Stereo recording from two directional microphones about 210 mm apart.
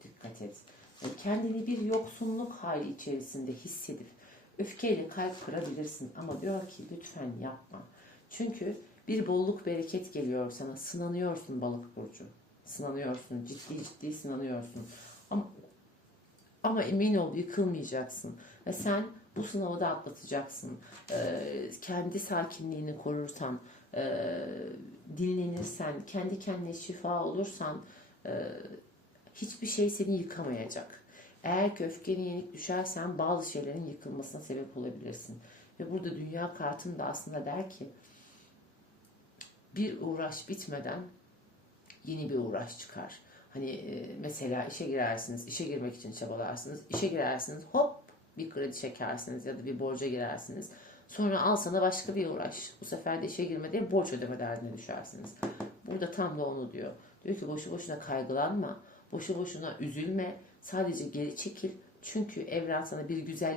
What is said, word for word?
Dikkat et. Kendini bir yoksunluk hali içerisinde hissedip öfkeyle kalp kırabilirsin. Ama diyor ki lütfen yapma. Çünkü bir bolluk bereket geliyor sana. Sınanıyorsun balık burcu. Sınanıyorsun. Ciddi ciddi sınanıyorsun. Ama, ama emin ol yıkılmayacaksın. Ve sen bu sınavı da atlatacaksın. Ee, kendi sakinliğini korursan, e, dinlenirsen, kendi kendine şifa olursan e, hiçbir şey seni yıkamayacak. Eğer ki öfkene yenik düşersen bazı şeylerin yıkılmasına sebep olabilirsin. Ve burada dünya kartın da aslında der ki bir uğraş bitmeden yeni bir uğraş çıkar. Hani e, mesela işe girersiniz, işe girmek için çabalarsınız, işe girersiniz, hop bir kredi çekersiniz ya da bir borca girersiniz. Sonra al sana başka bir uğraş. Bu sefer de işe girmeden borç ödeme derdine düşersiniz. Burada tam da onu diyor. Diyor ki boşu boşuna kaygılanma, boşu boşuna üzülme, sadece geri çekil. Çünkü evren sana bir güzellik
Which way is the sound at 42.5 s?
40° left (ahead or behind).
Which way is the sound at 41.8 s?
40° left (ahead or behind).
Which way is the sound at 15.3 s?
40° left (ahead or behind).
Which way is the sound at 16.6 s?
40° left (ahead or behind).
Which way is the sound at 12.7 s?
40° left (ahead or behind).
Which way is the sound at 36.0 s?
40° left (ahead or behind).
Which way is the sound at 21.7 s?
40° left (ahead or behind).